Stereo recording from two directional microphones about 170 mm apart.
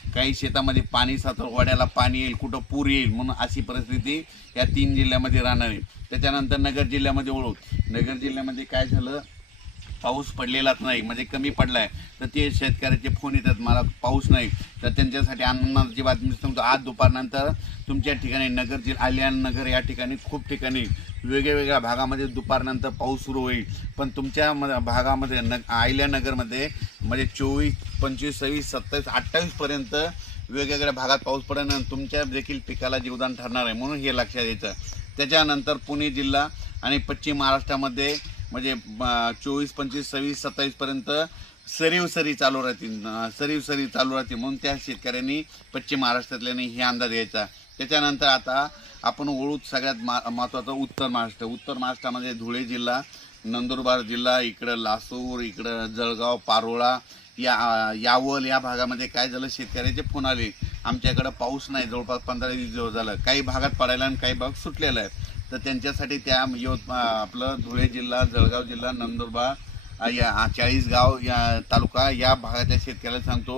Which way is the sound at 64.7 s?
40° left (ahead or behind).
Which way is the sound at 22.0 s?
35° left (ahead or behind).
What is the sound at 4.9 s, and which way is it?
Speech, 35° left (ahead or behind).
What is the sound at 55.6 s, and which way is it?
A man's voice, centre (ahead or behind).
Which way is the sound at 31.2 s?
10° left (ahead or behind).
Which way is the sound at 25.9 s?
35° left (ahead or behind).